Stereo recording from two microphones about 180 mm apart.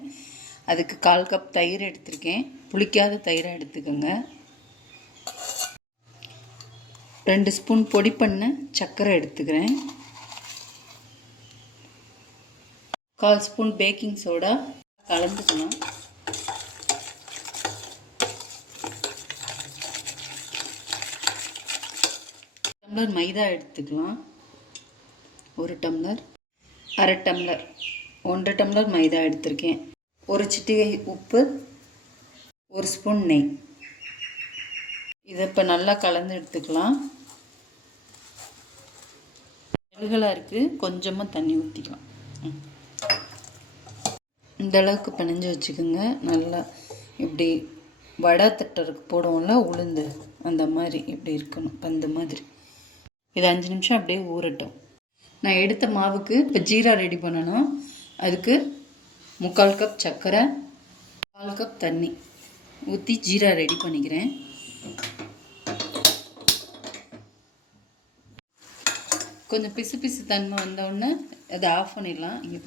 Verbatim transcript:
அதுக்கு கால் கப் தயிர் எடுத்திருக்கேன். புளிக்காத தயிரை எடுத்துக்கோங்க. ரெண்டு ஸ்பூன் பொடி பண்ண சர்க்கரை எடுத்துக்கிறேன். கால் ஸ்பூன் பேக்கிங் சோடா கலந்துக்கணும். டம்ளர் மைதா எடுத்துக்கலாம். ஒரு டம்ளர், அரை டம்ளர், ஒன்றரை டம்ளர் மைதா எடுத்திருக்கேன். ஒரு சிட்டிகை உப்பு, ஒரு ஸ்பூன் நெய். இதை இப்போ நல்லா கலந்து எடுத்துக்கலாம். நெல்களாக இருக்குது, கொஞ்சமாக தண்ணி ஊற்றிக்கலாம். இந்த அளவுக்கு பிணைஞ்சு வச்சுக்கோங்க. நல்லா இப்படி வடை தட்டருக்கு போடுவோம்ல உளுந்து, அந்த மாதிரி இப்படி இருக்கணும், பந்து மாதிரி. இது அஞ்சு நிமிஷம் அப்படியே ஊறட்டும். நான் எடுத்த மாவுக்கு இப்போ ஜீரா ரெடி பண்ணணும். அதுக்கு முக்கால் கப் சர்க்கரை, கால் கப் தண்ணி ஊற்றி ஜீரா ரெடி பண்ணிக்கிறேன். கொஞ்சம் பிசு பிசு தன்மை வந்தோடனே அதை ஆஃப் பண்ணிடலாம். இங்கே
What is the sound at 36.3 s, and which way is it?
Speech, 45° left (ahead or behind).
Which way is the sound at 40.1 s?
35° left (ahead or behind).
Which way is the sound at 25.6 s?
45° left (ahead or behind).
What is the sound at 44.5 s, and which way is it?
A woman's voice, 45° left (ahead or behind).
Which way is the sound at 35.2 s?
40° left (ahead or behind).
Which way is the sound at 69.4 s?
55° left (ahead or behind).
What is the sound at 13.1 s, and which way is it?
Speech, 40° left (ahead or behind).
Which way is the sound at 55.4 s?
50° left (ahead or behind).